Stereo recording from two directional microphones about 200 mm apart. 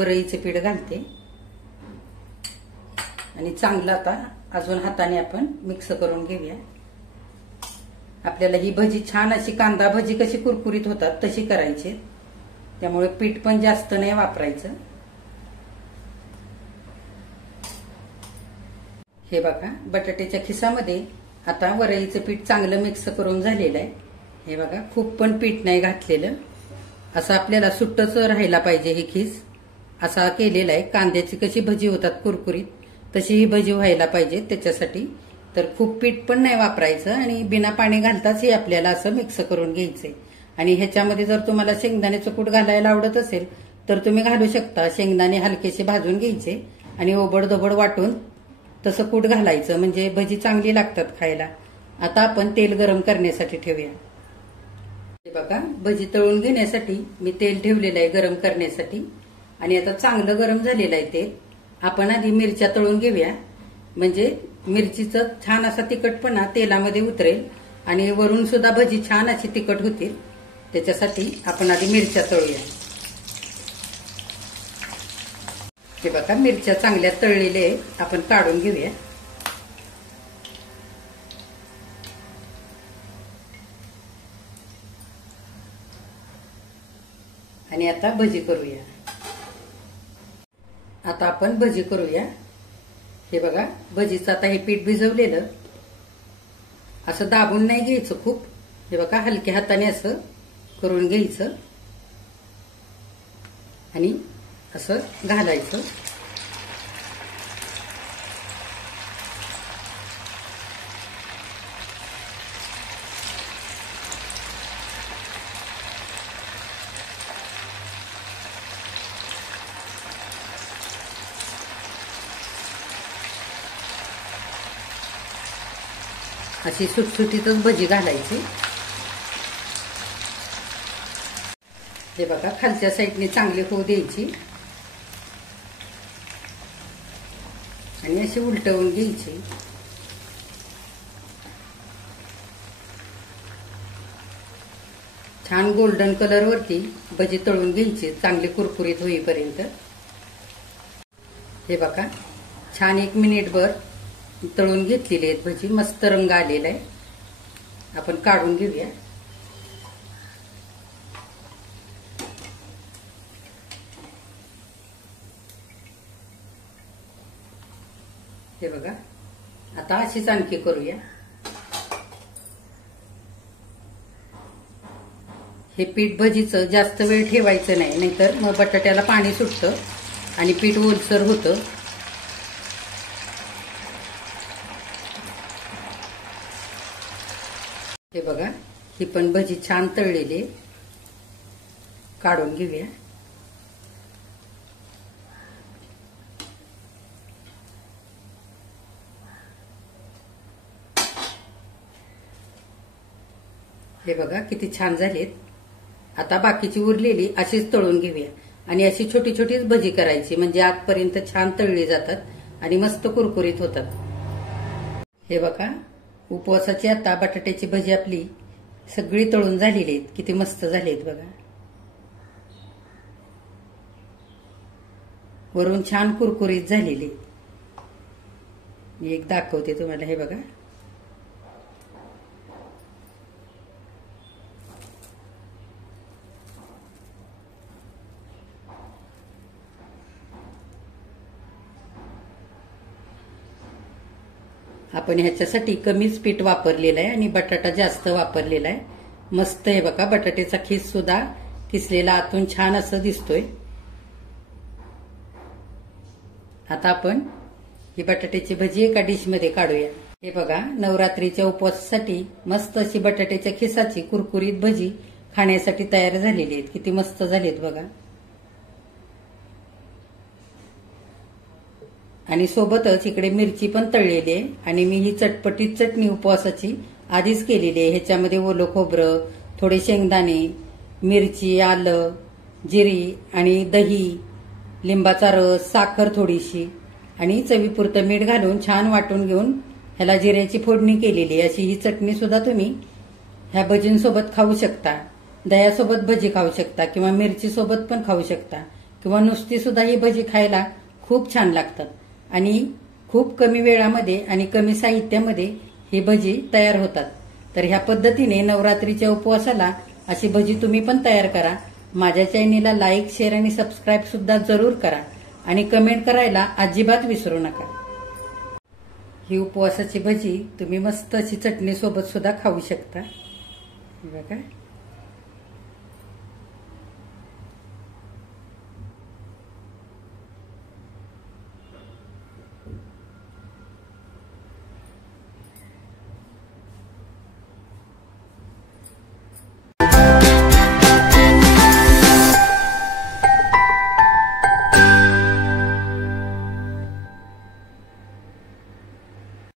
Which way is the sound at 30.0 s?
50° right (ahead or behind).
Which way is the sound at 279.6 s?
30° right (ahead or behind).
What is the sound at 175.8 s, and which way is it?
Speech, 50° left (ahead or behind).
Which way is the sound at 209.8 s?
45° left (ahead or behind).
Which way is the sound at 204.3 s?
45° left (ahead or behind).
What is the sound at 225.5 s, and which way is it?
A woman's voice, 35° right (ahead or behind).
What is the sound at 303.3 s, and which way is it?
A woman's voice, 35° right (ahead or behind).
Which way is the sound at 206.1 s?
45° left (ahead or behind).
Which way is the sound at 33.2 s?
45° right (ahead or behind).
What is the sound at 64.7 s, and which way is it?
A woman's voice, 45° left (ahead or behind).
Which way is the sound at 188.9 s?
45° left (ahead or behind).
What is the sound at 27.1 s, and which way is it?
A woman's voice, 50° right (ahead or behind).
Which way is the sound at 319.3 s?
40° right (ahead or behind).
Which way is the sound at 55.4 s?
50° left (ahead or behind).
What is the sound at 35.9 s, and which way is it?
A woman's voice, 45° right (ahead or behind).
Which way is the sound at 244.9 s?
35° right (ahead or behind).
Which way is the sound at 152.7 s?
45° left (ahead or behind).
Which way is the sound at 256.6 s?
45° right (ahead or behind).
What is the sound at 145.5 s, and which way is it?
Speech, 50° left (ahead or behind).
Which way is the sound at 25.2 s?
55° right (ahead or behind).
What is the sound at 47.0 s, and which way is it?
A woman's voice, 35° right (ahead or behind).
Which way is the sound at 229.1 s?
40° right (ahead or behind).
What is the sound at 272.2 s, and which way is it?
Speech, 35° right (ahead or behind).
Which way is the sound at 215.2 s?
40° right (ahead or behind).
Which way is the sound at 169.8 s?
45° left (ahead or behind).